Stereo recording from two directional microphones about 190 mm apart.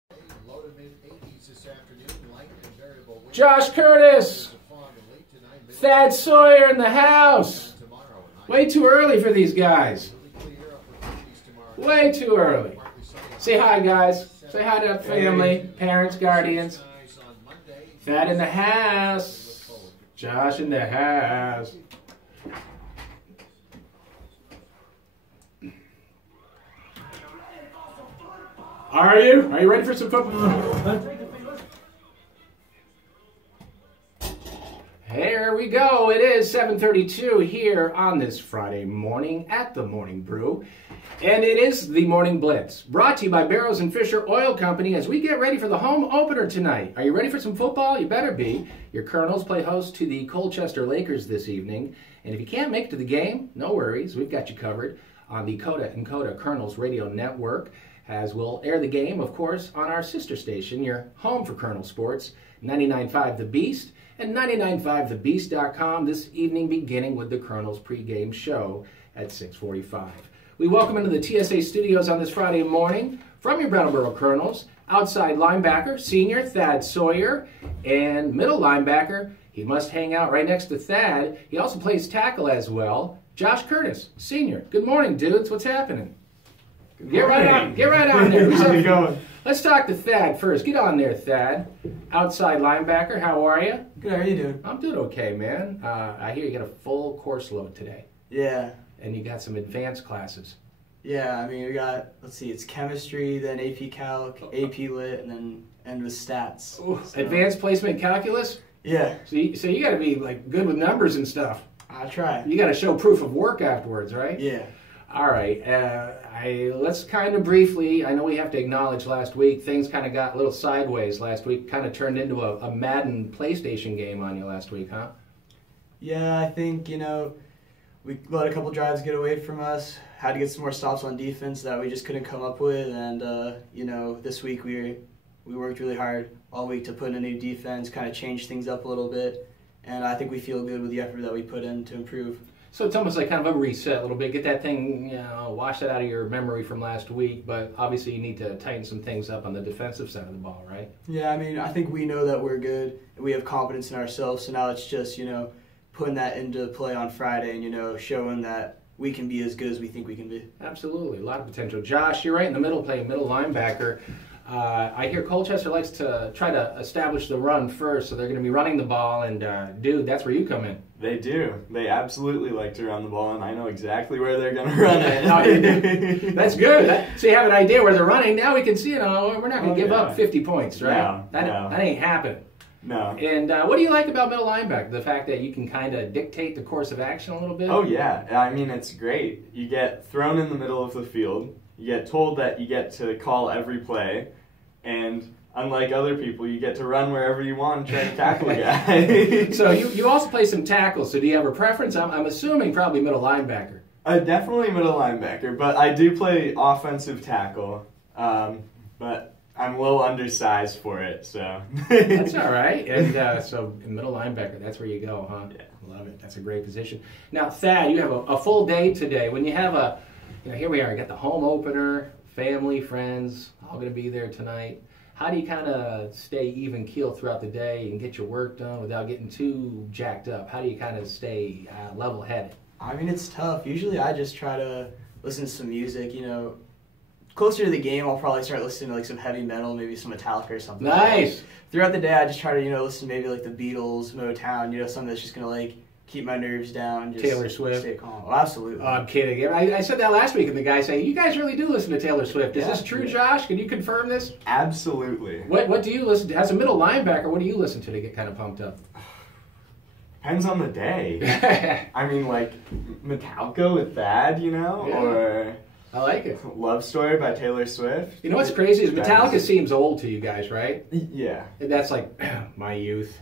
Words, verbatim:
Josh Curtis. Thad Sawyer in the house. Way too early for these guys. Way too early. Say hi, guys. Say hi to that family, parents, guardians. Thad in the house. Josh in the house. Are you? Are you ready for some football? Here we go. It is seven thirty-two here on this Friday morning at the Morning Brew. And it is the Morning Blitz, brought to you by Barrows and Fisher Oil Company as we get ready for the home opener tonight. Are you ready for some football? You better be. Your Colonels play host to the Colchester Lakers this evening. And if you can't make it to the game, no worries. We've got you covered on the Coda and Coda Colonels Radio Network, as we'll air the game, of course, on our sister station, your home for Colonel Sports, ninety-nine point five The Beast, and ninety-nine point five the beast dot com this evening, beginning with the Colonels pregame show at six forty-five. We welcome into the T S A studios on this Friday morning from your Brattleboro Colonels, outside linebacker, senior Thad Sawyer, and middle linebacker, he must hang out right next to Thad. He also plays tackle as well, Josh Curtis, senior. Good morning, dudes. What's happening? Get right on, get right on there. How's it going? Let's talk to Thad first. Get on there, Thad. Outside linebacker, how are you? Good, how are you doing? I'm doing okay, man. Uh, I hear you got a full course load today. Yeah. And you got some advanced classes. Yeah, I mean, we got, let's see, it's chemistry, then A P Calc, A P Lit, and then end with stats. So. Advanced placement calculus? Yeah. So you, so you got to be, like, good with numbers and stuff. I try. You got to show proof of work afterwards, right? Yeah. All right, uh, I, let's kind of briefly, I know we have to acknowledge last week, things kind of got a little sideways last week, kind of turned into a, a Madden PlayStation game on you last week, huh? Yeah, I think, you know, we let a couple drives get away from us, had to get some more stops on defense that we just couldn't come up with, and, uh, you know, this week we, we worked really hard all week to put in a new defense, kind of change things up a little bit, and I think we feel good with the effort that we put in to improve. So it's almost like kind of a reset a little bit. Get that thing, you know, wash that out of your memory from last week. But obviously you need to tighten some things up on the defensive side of the ball, right? Yeah, I mean, I think we know that we're good and we have confidence in ourselves. So now it's just, you know, putting that into play on Friday and, you know, showing that we can be as good as we think we can be. Absolutely. A lot of potential. Josh, you're right in the middle, playing middle linebacker. Uh, I hear Colchester likes to try to establish the run first, so they're going to be running the ball, and uh, dude, that's where you come in. They do. They absolutely like to run the ball, and I know exactly where they're going to run it. No, that's good. That, so you have an idea where they're running. Now we can see, you know, we're not going to oh, give yeah. up fifty points, right? No, that, no. that ain't happening. No. And uh, what do you like about middle linebacker? The fact that you can kind of dictate the course of action a little bit? Oh, yeah. I mean, it's great. You get thrown in the middle of the field. You get told that you get to call every play. And unlike other people, you get to run wherever you want and try to tackle a guy. So you, you also play some tackles. So do you have a preference? I'm, I'm assuming probably middle linebacker. Uh, definitely middle linebacker, but I do play offensive tackle. Um, but I'm a little undersized for it, so. That's all right. And uh, so middle linebacker, that's where you go, huh? Yeah. Love it. That's a great position. Now, Thad, you have a, a full day today. When you have a, you know, here we are, you got the home opener, family, friends, all going to be there tonight. How do you kind of stay even keel throughout the day and get your work done without getting too jacked up? How do you kind of stay uh, level-headed? I mean, it's tough. Usually I just try to listen to some music, you know. Closer to the game, I'll probably start listening to like some heavy metal, maybe some Metallica or something. Nice! So, throughout the day, I just try to, you know, listen to maybe like the Beatles, Motown, you know, something that's just going to like keep my nerves down. Just Taylor Swift. Stay calm. Oh, absolutely. Oh, I'm kidding. I, I said that last week, and the guy said, you guys really do listen to Taylor Swift. Is yeah, this true, yeah. Josh? Can you confirm this? Absolutely. What What do you listen to? As a middle linebacker, what do you listen to to get kind of pumped up? Depends on the day. I mean, like, Metallica with Thad, you know? Yeah. Or... I like it. Love Story by Taylor Swift. You know what's crazy is Metallica seems old to you guys, right? Yeah. And that's like my youth.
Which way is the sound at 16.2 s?
40° right (ahead or behind).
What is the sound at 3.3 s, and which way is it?
Speech, 30° right (ahead or behind).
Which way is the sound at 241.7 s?
Centre (ahead or behind).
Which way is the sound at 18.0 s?
45° right (ahead or behind).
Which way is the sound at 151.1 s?
Centre (ahead or behind).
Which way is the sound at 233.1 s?
Centre (ahead or behind).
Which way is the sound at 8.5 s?
40° right (ahead or behind).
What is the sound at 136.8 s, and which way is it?
Speech, centre (ahead or behind).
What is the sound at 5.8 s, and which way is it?
Speech, 30° right (ahead or behind).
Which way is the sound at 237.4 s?
Centre (ahead or behind).